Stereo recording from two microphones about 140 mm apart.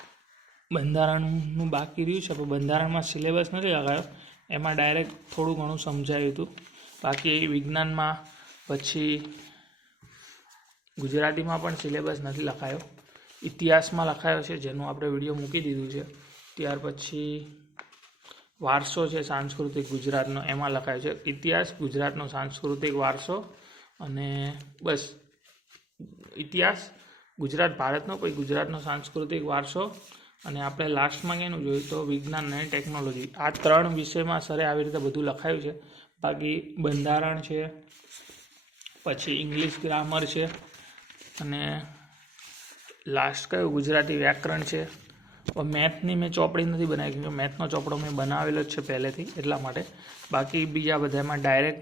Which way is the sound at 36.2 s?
50° right (ahead or behind).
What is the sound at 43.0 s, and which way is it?
A man's voice, 15° right (ahead or behind).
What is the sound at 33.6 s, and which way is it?
Speech, 35° right (ahead or behind).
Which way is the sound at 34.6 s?
35° right (ahead or behind).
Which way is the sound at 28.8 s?
40° right (ahead or behind).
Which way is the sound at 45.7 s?
40° right (ahead or behind).